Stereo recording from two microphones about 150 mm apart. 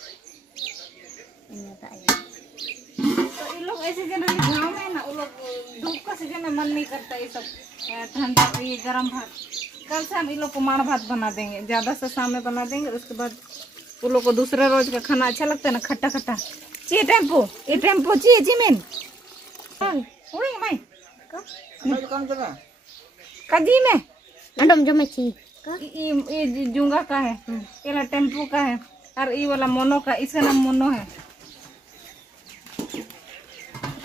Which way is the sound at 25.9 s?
10° right (ahead or behind).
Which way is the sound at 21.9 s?
30° right (ahead or behind).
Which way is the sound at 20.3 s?
5° right (ahead or behind).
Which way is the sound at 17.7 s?
15° right (ahead or behind).